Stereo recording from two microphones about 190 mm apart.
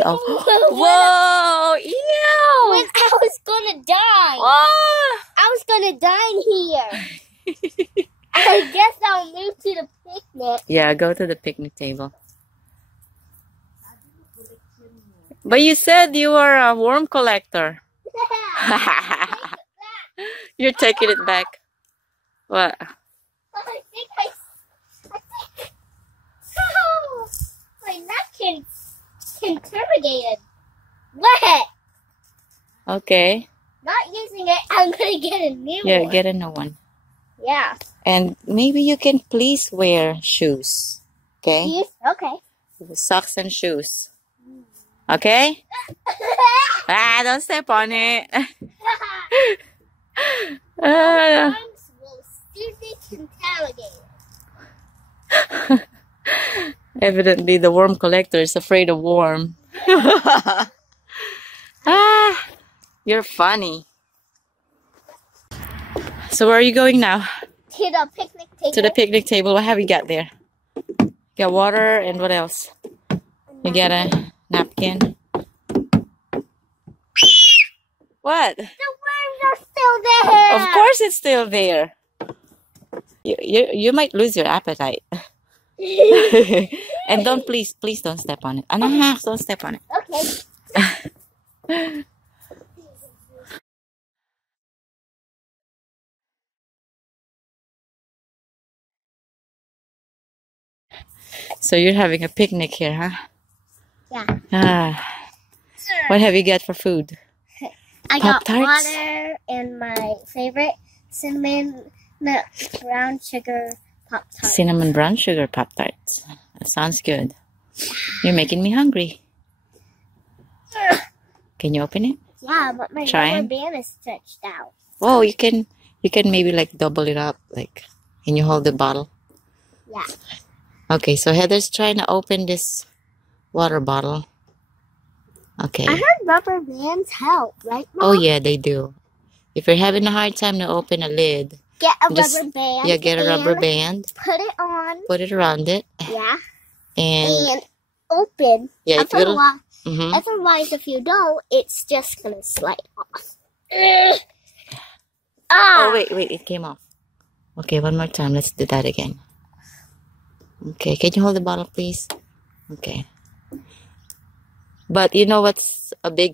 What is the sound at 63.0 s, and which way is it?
Speech, 10° left (ahead or behind).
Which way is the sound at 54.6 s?
10° left (ahead or behind).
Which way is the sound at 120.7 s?
5° right (ahead or behind).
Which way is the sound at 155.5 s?
10° left (ahead or behind).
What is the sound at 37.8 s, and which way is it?
Speech, 15° left (ahead or behind).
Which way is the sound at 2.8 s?
35° right (ahead or behind).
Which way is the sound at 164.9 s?
10° left (ahead or behind).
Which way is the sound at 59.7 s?
10° left (ahead or behind).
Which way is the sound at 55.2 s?
10° left (ahead or behind).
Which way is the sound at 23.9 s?
30° right (ahead or behind).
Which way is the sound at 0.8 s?
Centre (ahead or behind).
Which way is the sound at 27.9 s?
45° right (ahead or behind).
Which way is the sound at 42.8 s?
15° left (ahead or behind).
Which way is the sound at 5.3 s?
40° right (ahead or behind).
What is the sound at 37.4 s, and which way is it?
A child's voice, 5° right (ahead or behind).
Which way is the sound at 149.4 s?
20° left (ahead or behind).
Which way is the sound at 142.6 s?
25° left (ahead or behind).